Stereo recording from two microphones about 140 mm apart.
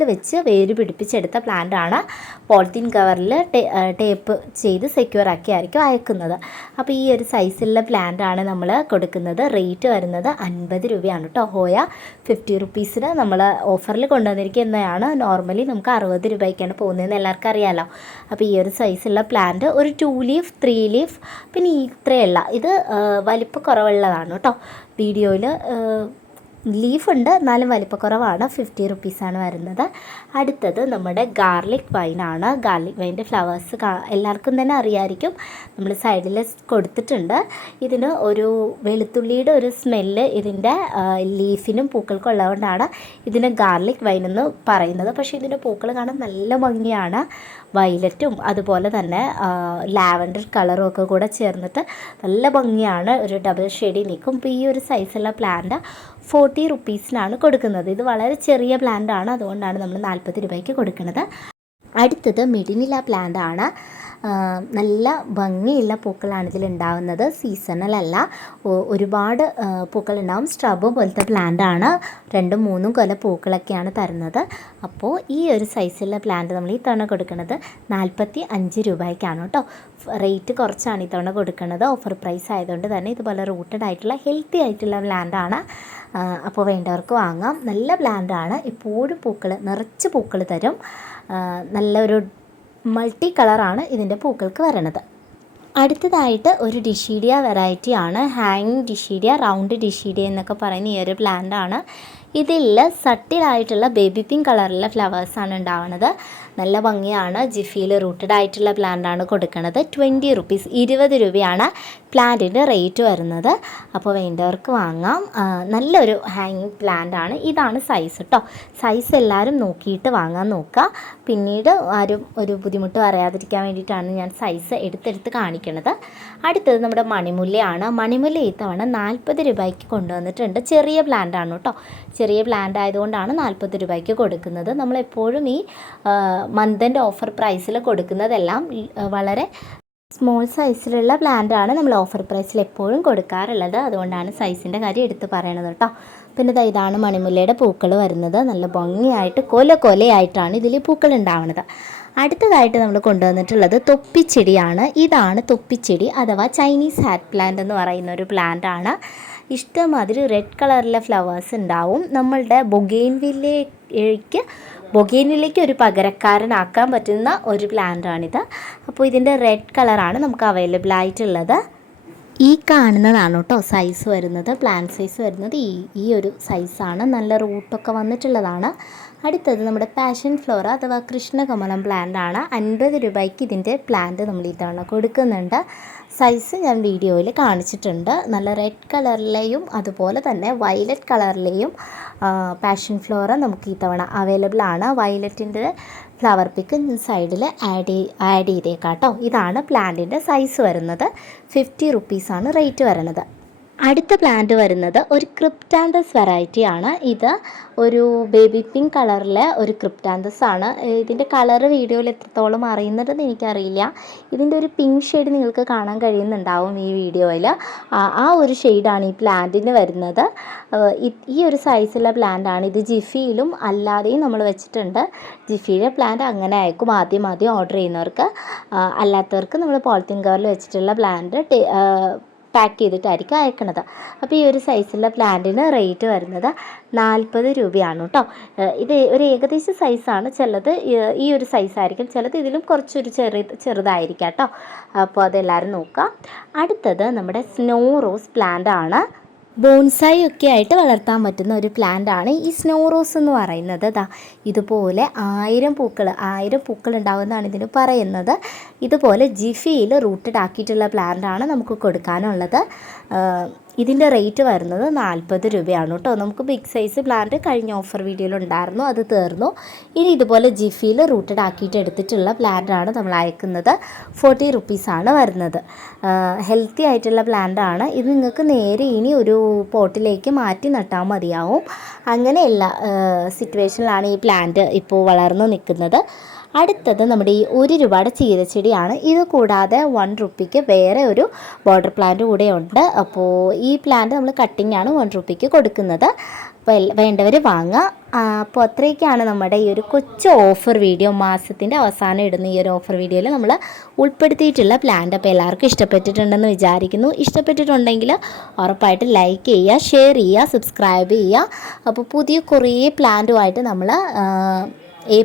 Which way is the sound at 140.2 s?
15° left (ahead or behind).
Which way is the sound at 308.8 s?
55° left (ahead or behind).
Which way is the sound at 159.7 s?
15° left (ahead or behind).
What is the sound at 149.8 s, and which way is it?
A woman's voice, 30° left (ahead or behind).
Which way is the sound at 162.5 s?
15° left (ahead or behind).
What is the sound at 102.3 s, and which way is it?
A woman's voice, centre (ahead or behind).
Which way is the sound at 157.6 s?
15° left (ahead or behind).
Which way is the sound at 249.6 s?
45° left (ahead or behind).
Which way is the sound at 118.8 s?
20° left (ahead or behind).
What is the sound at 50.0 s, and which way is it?
A woman's voice, 20° left (ahead or behind).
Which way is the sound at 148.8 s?
15° left (ahead or behind).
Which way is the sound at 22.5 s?
10° left (ahead or behind).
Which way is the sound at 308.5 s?
40° left (ahead or behind).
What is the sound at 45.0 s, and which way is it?
A woman's voice, 10° left (ahead or behind).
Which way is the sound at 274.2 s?
25° left (ahead or behind).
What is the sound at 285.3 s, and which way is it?
Speech, 35° left (ahead or behind).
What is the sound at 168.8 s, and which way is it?
A woman's voice, 20° left (ahead or behind).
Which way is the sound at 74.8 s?
Centre (ahead or behind).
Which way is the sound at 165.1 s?
15° left (ahead or behind).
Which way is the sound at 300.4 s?
30° left (ahead or behind).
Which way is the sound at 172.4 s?
80° left.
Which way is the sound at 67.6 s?
25° left (ahead or behind).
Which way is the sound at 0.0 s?
15° left (ahead or behind).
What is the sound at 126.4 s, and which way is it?
A woman's voice, 5° right (ahead or behind).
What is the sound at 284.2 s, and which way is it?
A woman's voice, 55° left (ahead or behind).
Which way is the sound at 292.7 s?
30° left (ahead or behind).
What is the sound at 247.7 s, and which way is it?
A woman's voice, 5° left (ahead or behind).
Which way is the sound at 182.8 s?
25° left (ahead or behind).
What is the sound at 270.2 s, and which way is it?
Speech, 35° left (ahead or behind).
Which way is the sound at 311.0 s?
35° left (ahead or behind).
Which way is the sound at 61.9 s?
40° left (ahead or behind).